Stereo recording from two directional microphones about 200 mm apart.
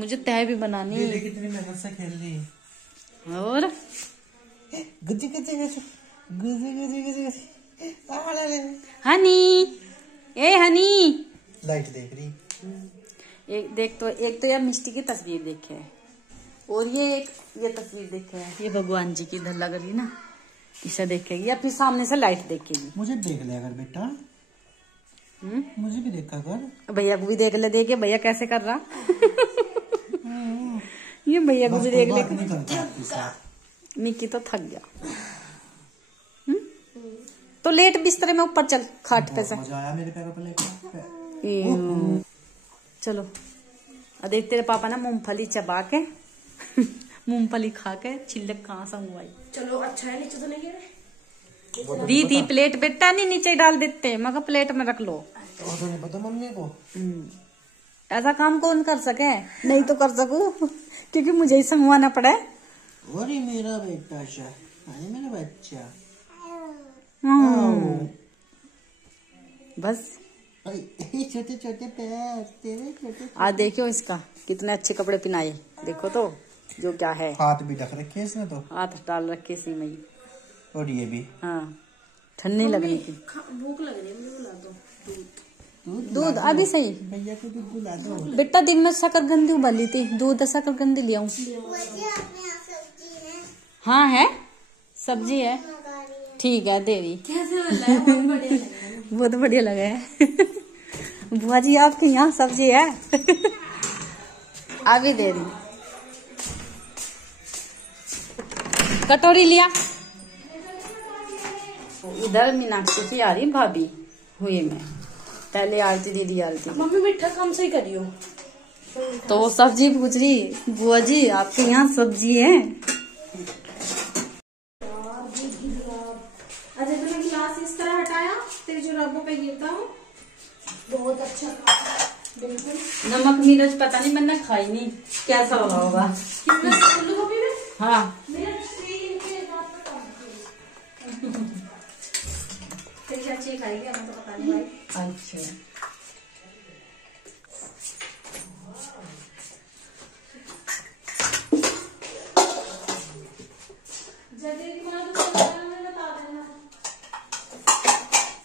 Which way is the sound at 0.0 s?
Centre (ahead or behind).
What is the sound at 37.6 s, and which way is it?
Speech, 10° left (ahead or behind).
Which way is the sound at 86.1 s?
15° left (ahead or behind).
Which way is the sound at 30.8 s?
10° left (ahead or behind).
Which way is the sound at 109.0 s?
25° left (ahead or behind).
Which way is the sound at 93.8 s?
25° left (ahead or behind).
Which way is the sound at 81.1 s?
10° left (ahead or behind).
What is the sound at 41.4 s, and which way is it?
Speech, 10° left (ahead or behind).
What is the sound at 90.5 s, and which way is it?
A woman's voice, 20° left (ahead or behind).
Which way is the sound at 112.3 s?
15° left (ahead or behind).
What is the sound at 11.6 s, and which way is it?
Speech, 20° left (ahead or behind).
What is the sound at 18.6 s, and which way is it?
A woman's voice, 35° left (ahead or behind).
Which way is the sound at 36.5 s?
10° left (ahead or behind).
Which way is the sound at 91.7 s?
50° left (ahead or behind).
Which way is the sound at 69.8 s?
15° left (ahead or behind).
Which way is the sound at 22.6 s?
10° left (ahead or behind).